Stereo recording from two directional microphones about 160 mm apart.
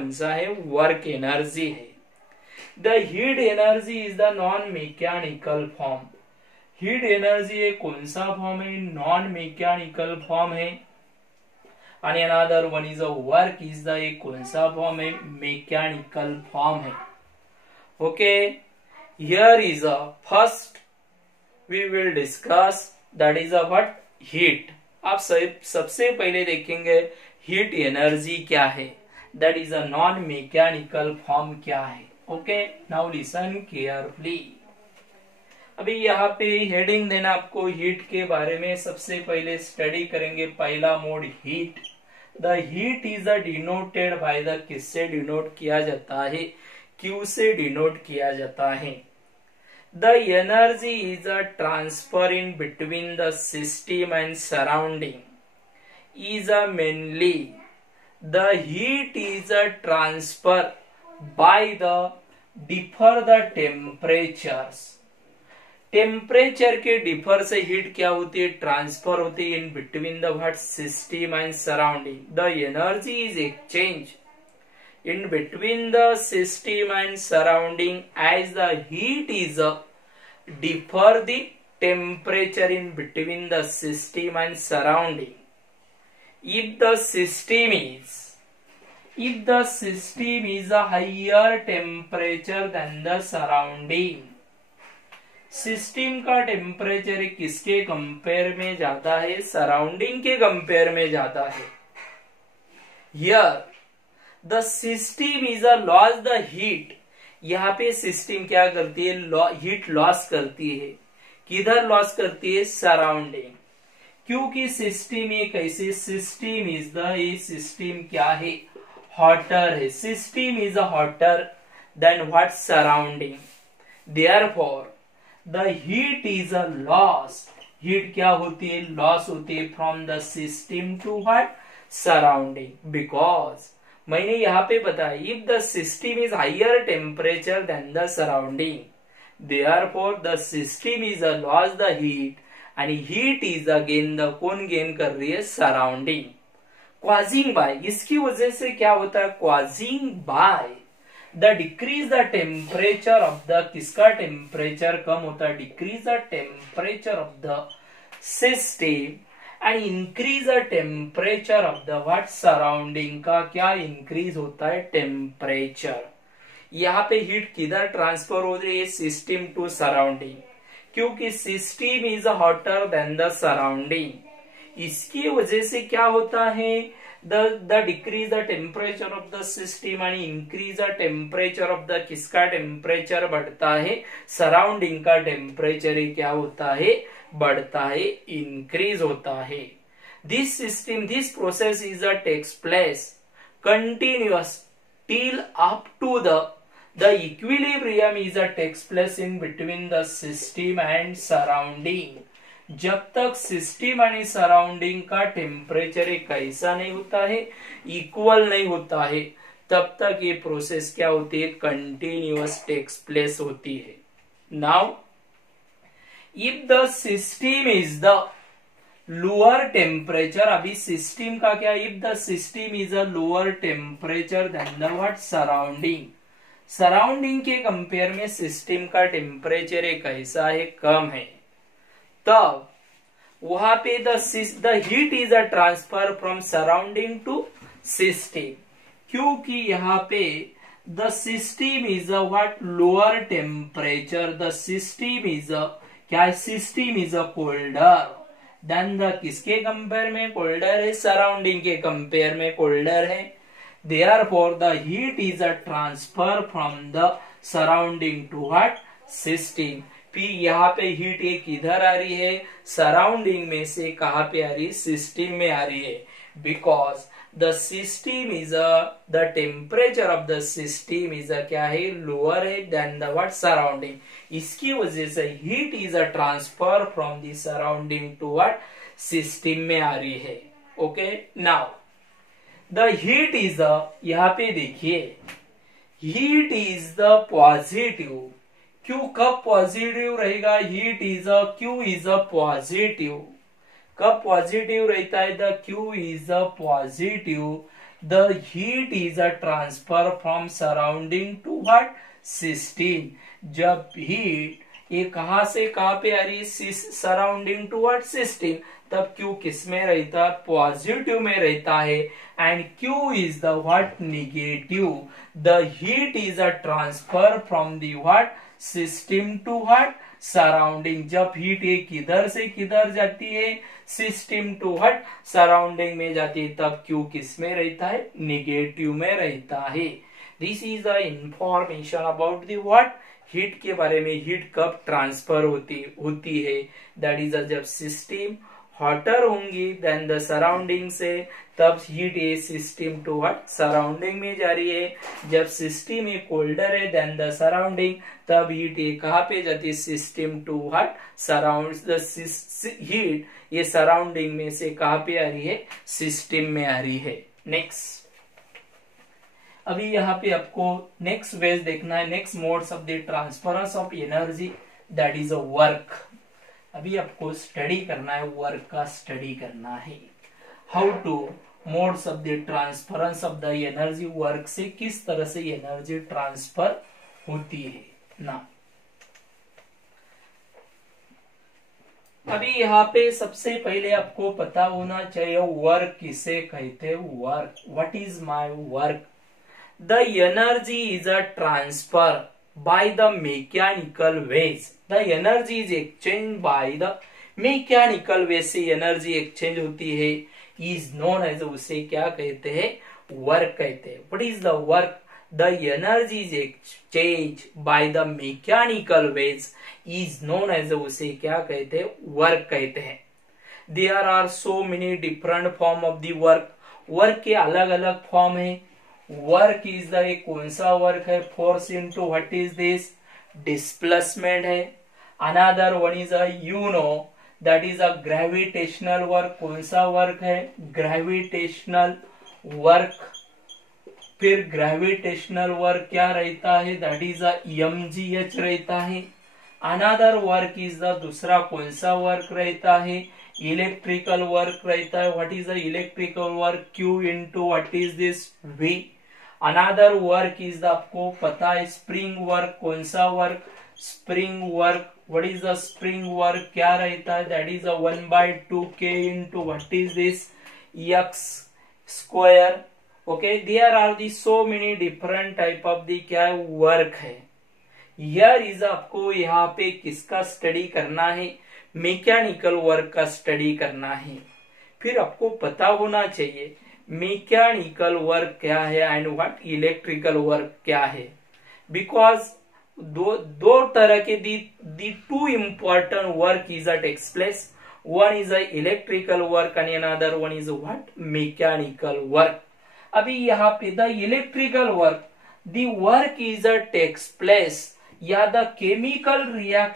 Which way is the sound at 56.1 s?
5° left (ahead or behind).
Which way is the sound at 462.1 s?
20° left (ahead or behind).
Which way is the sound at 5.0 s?
10° left (ahead or behind).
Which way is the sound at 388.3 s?
Centre (ahead or behind).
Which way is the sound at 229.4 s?
Centre (ahead or behind).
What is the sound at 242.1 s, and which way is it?
Speech, 15° left (ahead or behind).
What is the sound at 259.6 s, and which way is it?
Speech, 30° left (ahead or behind).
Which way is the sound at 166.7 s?
20° left (ahead or behind).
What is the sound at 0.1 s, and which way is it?
Speech, centre (ahead or behind).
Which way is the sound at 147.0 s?
15° left (ahead or behind).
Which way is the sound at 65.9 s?
Centre (ahead or behind).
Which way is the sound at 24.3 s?
Centre (ahead or behind).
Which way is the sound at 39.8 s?
10° right (ahead or behind).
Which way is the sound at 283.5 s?
20° left (ahead or behind).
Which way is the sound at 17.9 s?
10° left (ahead or behind).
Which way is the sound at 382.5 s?
10° left (ahead or behind).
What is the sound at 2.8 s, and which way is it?
Speech, centre (ahead or behind).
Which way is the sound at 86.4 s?
15° left (ahead or behind).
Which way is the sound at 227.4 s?
15° left (ahead or behind).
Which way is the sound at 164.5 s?
15° left (ahead or behind).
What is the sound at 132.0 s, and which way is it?
Speech, 10° left (ahead or behind).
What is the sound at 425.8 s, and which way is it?
Speech, 10° right (ahead or behind).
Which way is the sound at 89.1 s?
15° right (ahead or behind).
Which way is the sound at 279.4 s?
25° left (ahead or behind).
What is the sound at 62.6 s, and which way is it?
Speech, 10° right (ahead or behind).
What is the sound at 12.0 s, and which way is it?
Speech, 5° right (ahead or behind).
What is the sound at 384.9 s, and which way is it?
Speech, 5° right (ahead or behind).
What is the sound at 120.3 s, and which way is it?
Speech, centre (ahead or behind).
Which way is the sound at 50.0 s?
15° left (ahead or behind).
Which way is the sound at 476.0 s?
10° left (ahead or behind).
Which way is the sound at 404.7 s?
10° left (ahead or behind).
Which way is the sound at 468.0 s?
10° left (ahead or behind).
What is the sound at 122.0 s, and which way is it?
Speech, 15° left (ahead or behind).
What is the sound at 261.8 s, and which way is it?
Speech, 25° left (ahead or behind).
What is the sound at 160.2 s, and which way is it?
Speech, centre (ahead or behind).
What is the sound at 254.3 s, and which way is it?
Speech, 20° left (ahead or behind).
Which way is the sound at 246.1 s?
15° left (ahead or behind).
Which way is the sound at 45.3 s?
10° left (ahead or behind).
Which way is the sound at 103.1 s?
20° left (ahead or behind).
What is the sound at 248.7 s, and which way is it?
Speech, 20° left (ahead or behind).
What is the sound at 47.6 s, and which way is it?
Speech, 15° left (ahead or behind).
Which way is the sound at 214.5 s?
10° left (ahead or behind).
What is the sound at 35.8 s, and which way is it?
Speech, 10° left (ahead or behind).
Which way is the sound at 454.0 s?
5° right (ahead or behind).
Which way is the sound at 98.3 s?
10° left (ahead or behind).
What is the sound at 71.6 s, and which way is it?
Speech, 10° left (ahead or behind).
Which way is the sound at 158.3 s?
15° left (ahead or behind).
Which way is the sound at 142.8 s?
10° left (ahead or behind).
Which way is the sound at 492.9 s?
Centre (ahead or behind).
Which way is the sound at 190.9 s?
10° left (ahead or behind).